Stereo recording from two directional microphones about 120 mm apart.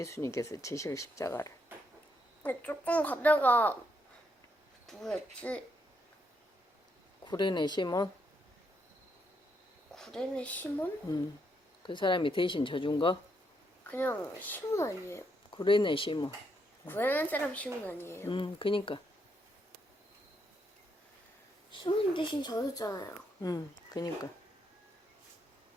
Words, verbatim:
예수님께서 지실 십자가를. 조금 가다가 누구였지? 구레네 시몬? 구레네 시몬? 응. 그 사람이 대신 져준 거? 그냥 시몬 아니에요? 구레네 시몬. 구레네 사람 시몬 아니에요? 응, 그니까. 시몬 대신 져줬잖아요. 응, 그니까.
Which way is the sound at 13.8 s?
15° left (ahead or behind).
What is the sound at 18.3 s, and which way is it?
Speech, 45° left (ahead or behind).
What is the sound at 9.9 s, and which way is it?
Speech, 5° left (ahead or behind).